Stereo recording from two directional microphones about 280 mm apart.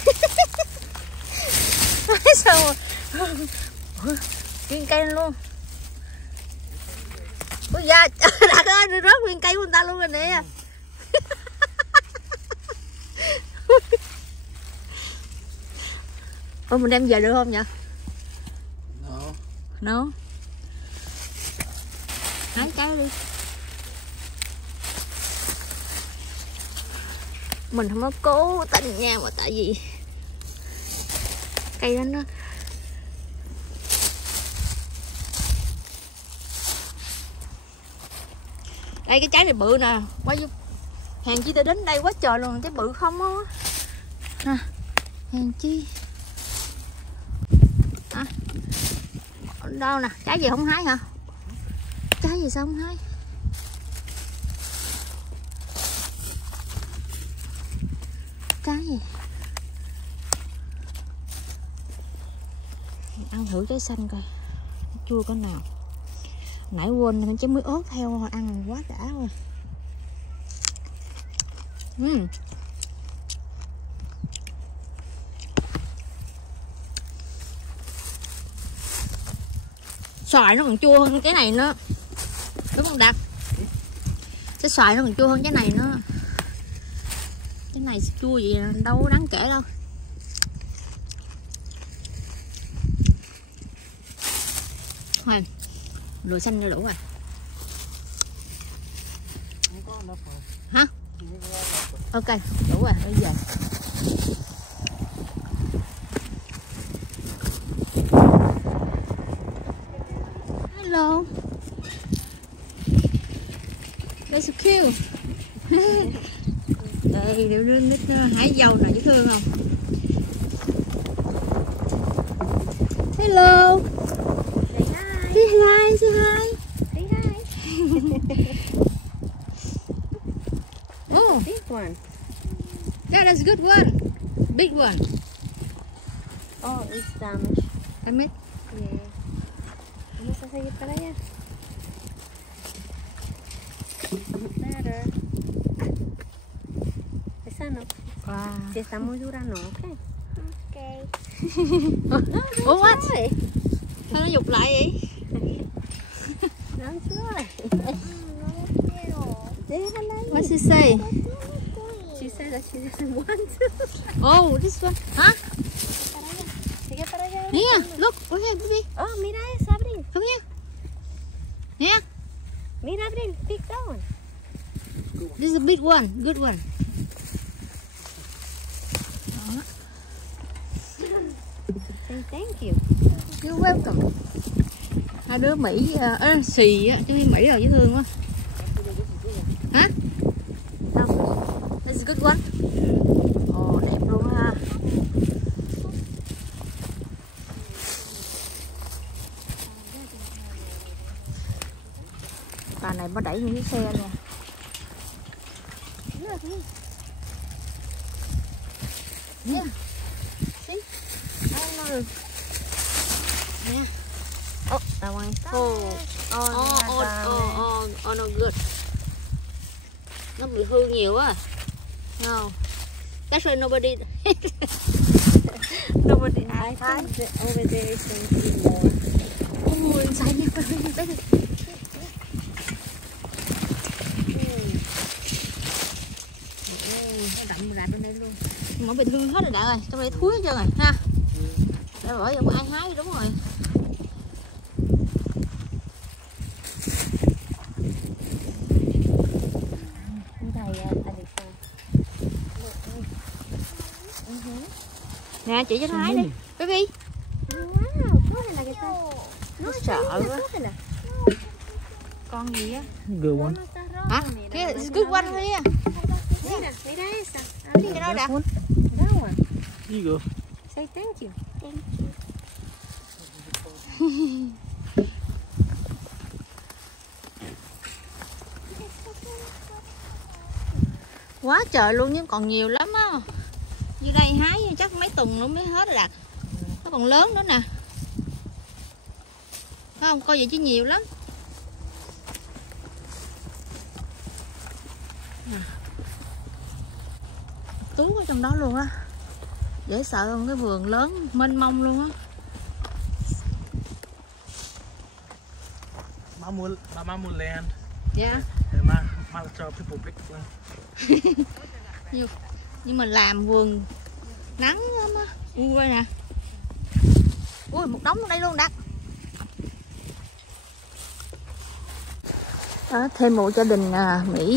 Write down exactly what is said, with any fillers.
Sao nguyên cây luôn. Ôi da, Đạt ơi, nó rớt nguyên cây của người ta luôn rồi nè. Ôi mình đem về được không vậy? No. No. Hái trái đi. Mình không có cố tình nha, mà tại vì cây đó nó đây, cái trái này bự nè, quá giúp hàng chi ta đến đây quá trời luôn, trái bự không á nè, hàng chi à, đâu nè, trái gì không hái hả? Trái gì sao không hái? Trái gì? Ăn thử trái xanh coi chua có nào. Nãy quên trái muối ớt theo, ăn quá đã rồi. uhm. Xoài nó còn chua hơn cái này nữa, đúng không Đạt? Cái xoài nó còn chua hơn cái này nữa. Cái này chua gì đâu đáng kể đâu. Thôi, lùi xanh đủ rồi. Hả? Ok, đủ rồi, bây giờ. Hello. That's so cute. Đây, đều đưa nít hái dâu nè, dễ thương không? Hello. Say hi. Say hi, say hi. Say hi. Oh, big one. Yeah, that's a good one. Big one. Oh, it's damaged. Damaged? Yeah. Vamos a seguir para allá. Better. Esa no. Wow. Si está muy dura, no, ok. Ok. Ủa what? Sao nó giục lại vậy? Don't try. What she say? She said that she doesn't want to. Oh, this one. Huh? Sigue para allá. Here, look. Go ahead, baby. Oh, mira esa, Abril. Come here. Here. Mira, Abril. Pick that one. This is a big one. Good one. Đó. Say thank you. You're welcome. Hai đứa Mỹ uh, xì á, chứ Mỹ rồi dễ thương quá. Hả? Đâu? This is a good one. Ồ, oh, đẹp luôn ha. Bà này mới đẩy những cái xe nè. Yeah. See? I don't know. Yeah. Oh, that one. Oh, oh, oh, oh, oh, oh, oh, no good. Nó bị hư nhiều quá. No. That's why nobody. Nobody. I think that over there is something more. Oh, inside you better. Nó đậm rạp bên đây luôn. Nhưng mà bình thường hết rồi Đạn ơi, trong đây thúi hết trơn rồi ha. Để bởi không có ai hái, đúng rồi. Nè chị cho nó hái đi. Baby. Nó sợ quá. Con gì á? Good one. Hả? Cái good one thôi á. Mira, mira esa. Abrí que no da. That one. Here you go. Say thank you. Thank you. Quá trời luôn, nhưng còn nhiều lắm á. Như đây hái chắc mấy tuần nữa mới hết rồi Đạt. Nó còn lớn nữa nè. Thấy không? Coi vậy chứ nhiều lắm. Tú ở trong đó luôn á. Dễ sợ không? Cái vườn lớn mênh mông luôn á. Mama, Mama land. Yeah. Mà mà cho people pick one. nhưng, nhưng mà làm vườn nắng lắm á. Ui đây nè. Ui một đống ở đây luôn Đắc. Đó, thêm một gia đình à, Mỹ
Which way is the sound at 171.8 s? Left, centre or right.
Left.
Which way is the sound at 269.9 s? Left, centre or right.
Right.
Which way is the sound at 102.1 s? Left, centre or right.
Centre.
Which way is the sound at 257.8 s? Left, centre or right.
Left.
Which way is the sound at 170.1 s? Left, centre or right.
Centre.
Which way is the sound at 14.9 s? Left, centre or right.
Centre.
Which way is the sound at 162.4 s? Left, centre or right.
Left.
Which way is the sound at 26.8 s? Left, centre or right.
Centre.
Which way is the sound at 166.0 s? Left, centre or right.
Left.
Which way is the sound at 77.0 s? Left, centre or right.
Left.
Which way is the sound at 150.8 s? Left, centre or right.
Centre.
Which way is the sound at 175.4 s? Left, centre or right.
Left.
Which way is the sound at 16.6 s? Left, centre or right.
Centre.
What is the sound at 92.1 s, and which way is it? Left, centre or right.
Walk, right.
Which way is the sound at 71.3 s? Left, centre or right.
Centre.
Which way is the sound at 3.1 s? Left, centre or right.
Centre.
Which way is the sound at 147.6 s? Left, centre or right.
Centre.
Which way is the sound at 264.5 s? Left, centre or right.
Centre.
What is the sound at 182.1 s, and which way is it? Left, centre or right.
Speech, left.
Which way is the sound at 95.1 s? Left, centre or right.
Left.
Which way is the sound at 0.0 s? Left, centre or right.
Centre.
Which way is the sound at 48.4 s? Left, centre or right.
Left.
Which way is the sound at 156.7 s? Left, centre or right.
Centre.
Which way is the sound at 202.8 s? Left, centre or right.
Centre.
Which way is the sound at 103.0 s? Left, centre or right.
Centre.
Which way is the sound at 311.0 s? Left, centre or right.
Left.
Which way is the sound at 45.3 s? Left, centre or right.
Centre.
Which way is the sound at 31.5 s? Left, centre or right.
Centre.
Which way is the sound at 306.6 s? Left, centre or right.
Centre.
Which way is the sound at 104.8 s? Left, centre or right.
Centre.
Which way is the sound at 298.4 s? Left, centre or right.
Centre.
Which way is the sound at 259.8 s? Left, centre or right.
Centre.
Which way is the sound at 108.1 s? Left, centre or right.
Centre.